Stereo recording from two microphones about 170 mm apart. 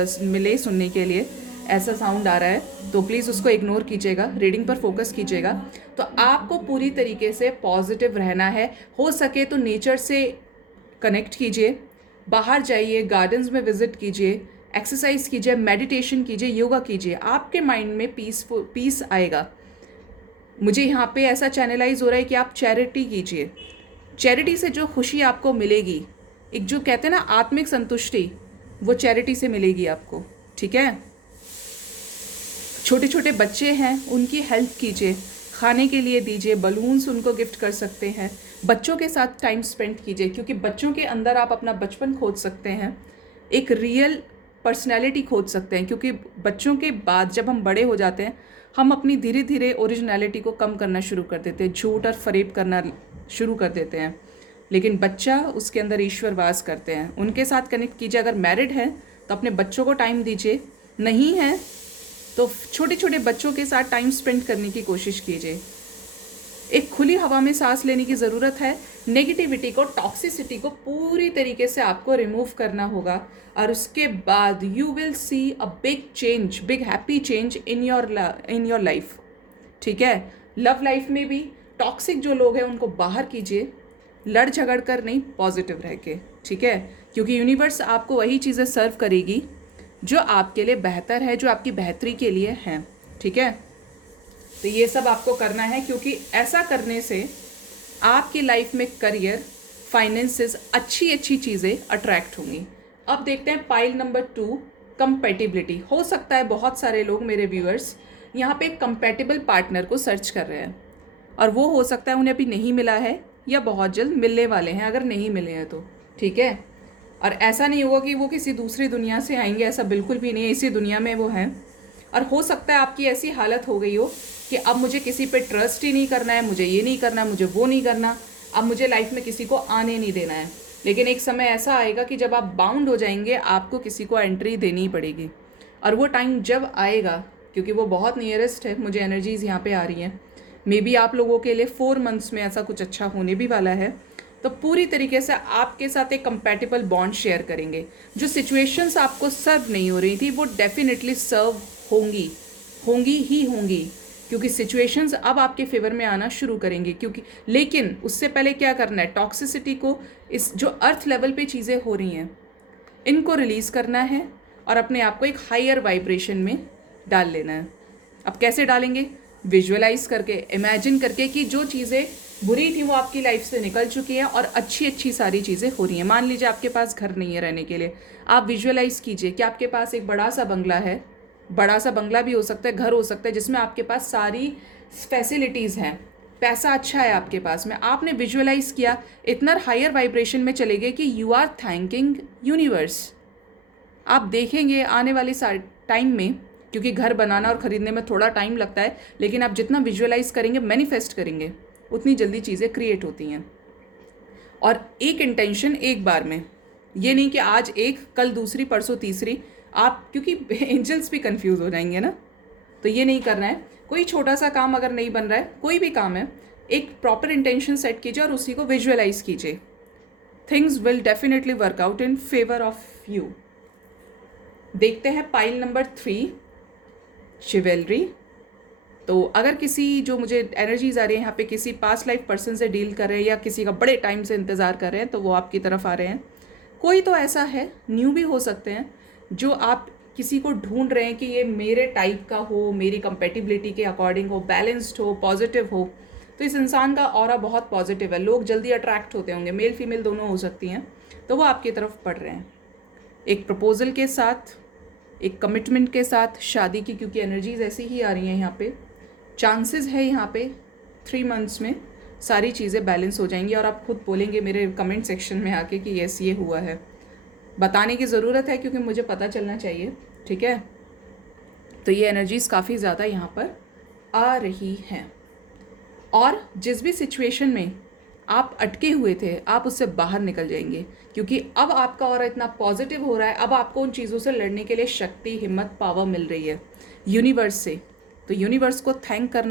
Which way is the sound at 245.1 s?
60° right (ahead or behind).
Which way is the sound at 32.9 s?
60° right (ahead or behind).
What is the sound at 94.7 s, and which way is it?
A woman's voice, 65° right (ahead or behind).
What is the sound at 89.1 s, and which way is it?
A woman's voice, 55° right (ahead or behind).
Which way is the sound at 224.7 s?
65° right (ahead or behind).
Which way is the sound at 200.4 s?
60° right (ahead or behind).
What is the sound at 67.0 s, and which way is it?
A woman's voice, 65° right (ahead or behind).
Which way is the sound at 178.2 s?
60° right (ahead or behind).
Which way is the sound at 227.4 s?
60° right (ahead or behind).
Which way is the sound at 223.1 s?
60° right (ahead or behind).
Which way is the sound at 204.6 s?
60° right (ahead or behind).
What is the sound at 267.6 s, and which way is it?
A woman's voice, 65° right (ahead or behind).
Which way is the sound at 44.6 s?
60° right (ahead or behind).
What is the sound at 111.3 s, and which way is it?
A woman's voice, 55° right (ahead or behind).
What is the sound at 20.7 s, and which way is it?
A woman's voice, 65° right (ahead or behind).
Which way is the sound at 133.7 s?
60° right (ahead or behind).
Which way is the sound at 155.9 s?
60° right (ahead or behind).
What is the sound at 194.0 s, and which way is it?
A woman's voice, 60° right (ahead or behind).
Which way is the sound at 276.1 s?
60° right (ahead or behind).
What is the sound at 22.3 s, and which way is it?
Speech, 65° right (ahead or behind).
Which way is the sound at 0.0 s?
65° right (ahead or behind).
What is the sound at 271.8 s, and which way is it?
A woman's voice, 55° right (ahead or behind).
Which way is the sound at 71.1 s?
60° right (ahead or behind).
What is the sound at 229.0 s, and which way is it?
A woman's voice, 60° right (ahead or behind).